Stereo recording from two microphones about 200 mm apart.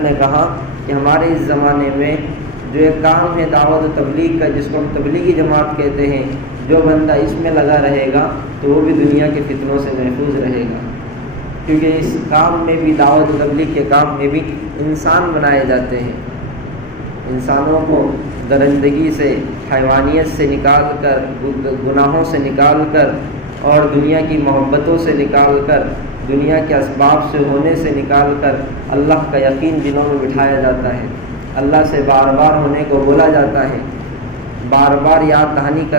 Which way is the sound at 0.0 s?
40° right (ahead or behind).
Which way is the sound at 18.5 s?
55° right (ahead or behind).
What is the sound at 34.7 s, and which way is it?
A man's voice, 50° right (ahead or behind).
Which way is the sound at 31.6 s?
50° right (ahead or behind).